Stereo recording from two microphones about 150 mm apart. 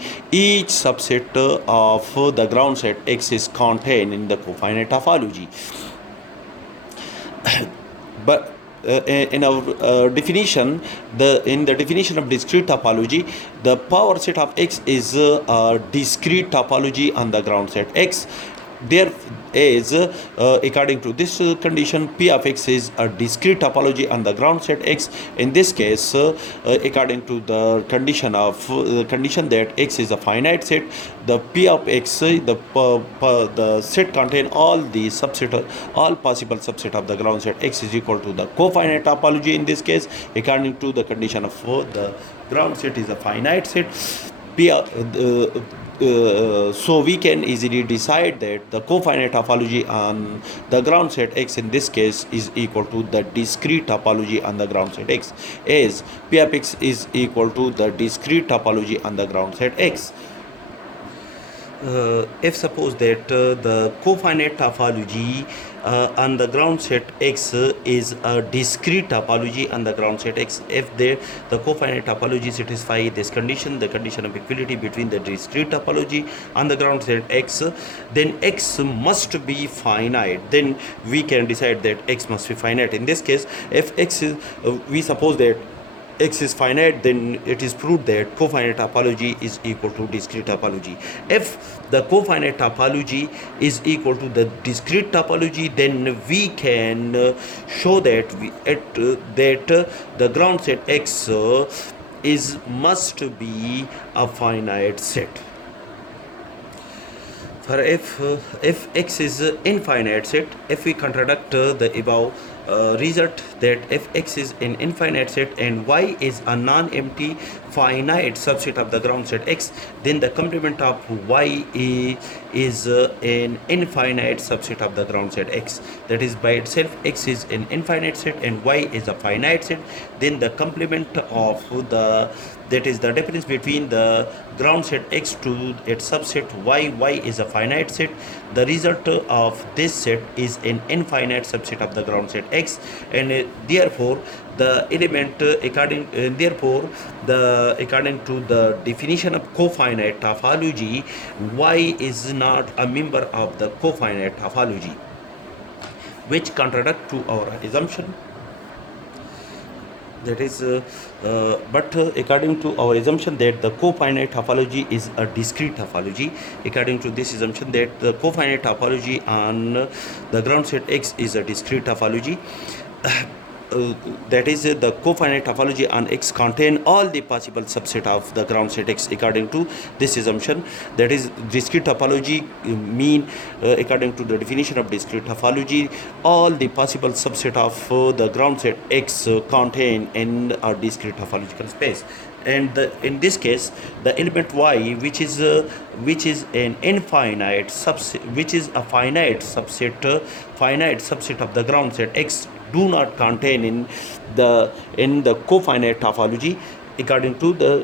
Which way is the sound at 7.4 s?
55° left (ahead or behind).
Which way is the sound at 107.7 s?
75° left (ahead or behind).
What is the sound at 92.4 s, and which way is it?
Speech, 70° left (ahead or behind).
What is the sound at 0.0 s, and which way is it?
Speech, 50° left (ahead or behind).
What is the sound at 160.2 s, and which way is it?
Speech, 75° left (ahead or behind).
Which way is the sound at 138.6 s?
70° left (ahead or behind).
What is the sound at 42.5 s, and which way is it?
Speech, 65° left (ahead or behind).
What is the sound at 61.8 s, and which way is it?
Speech, 75° left (ahead or behind).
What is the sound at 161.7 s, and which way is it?
Speech, 60° left (ahead or behind).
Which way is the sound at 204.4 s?
50° left (ahead or behind).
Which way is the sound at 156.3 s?
75° left (ahead or behind).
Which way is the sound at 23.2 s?
50° left (ahead or behind).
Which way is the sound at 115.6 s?
75° left (ahead or behind).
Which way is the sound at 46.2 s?
50° left (ahead or behind).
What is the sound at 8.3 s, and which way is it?
Speech, 50° left (ahead or behind).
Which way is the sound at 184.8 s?
60° left (ahead or behind).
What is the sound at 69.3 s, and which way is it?
Speech, 65° left (ahead or behind).